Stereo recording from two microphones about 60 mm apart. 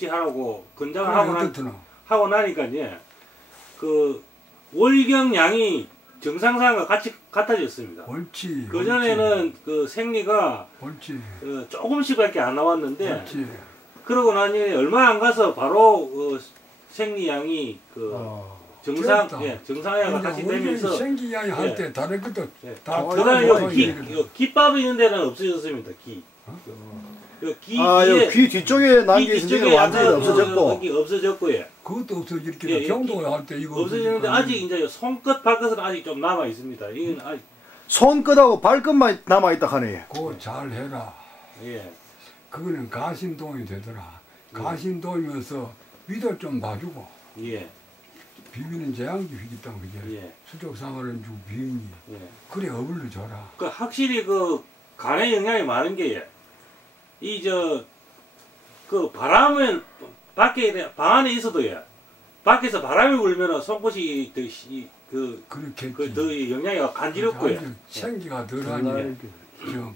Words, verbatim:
하고 건장을 아, 하고, 난, 하고 나니까 이제 그 월경량이 정상상과 같이 같아졌습니다. 옳지. 그 전에는 그 생리가 옳지. 그 조금씩밖에 안 나왔는데, 옳지. 그러고 나니 얼마 안 가서 바로 그 생리양이 그 어, 정상, 예, 정상화가 같이 되면서 생리양이 예, 할 때 다른 것도 예, 다. 그다음에 기, 깃밥 있는 데는 없어졌습니다. 기. 어? 요 귀, 아, 요 귀 뒤쪽에 남겨 있는 게 완전히 없어졌고. 여기 없어졌고, 예. 그것도 없어졌기 때문에 경동을 할 때 이거 없어졌는데 아직 이제 손끝 발끝은 아직 좀 남아 있습니다. 이건 아직 손끝하고 발끝만 남아 있다 하네. 그거 잘 해라. 예. 그거는 가신동이 되더라. 가신동이면서 위도 좀 봐주고. 예. 비비는 재앙기이기 때문에 예. 수족상어는 주 비비니. 예. 그래 어불로 줘라. 그 확실히 그 간에 영향이 많은 게. 예. 이, 저, 그, 바람을, 밖에, 방 안에 있어도요. 밖에서 바람이 불면은 손끝이 더, 그, 그, 더 영향이 간지럽고요. 생기가 덜하니.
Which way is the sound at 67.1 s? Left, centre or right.
Centre.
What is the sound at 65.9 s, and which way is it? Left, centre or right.
A man's voice, left.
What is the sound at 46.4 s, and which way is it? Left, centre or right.
Speech, left.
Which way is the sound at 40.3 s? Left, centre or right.
Centre.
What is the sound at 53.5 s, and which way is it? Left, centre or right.
A man's voice, left.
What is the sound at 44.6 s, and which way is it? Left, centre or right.
A man's voice, centre.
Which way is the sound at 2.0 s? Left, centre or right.
Left.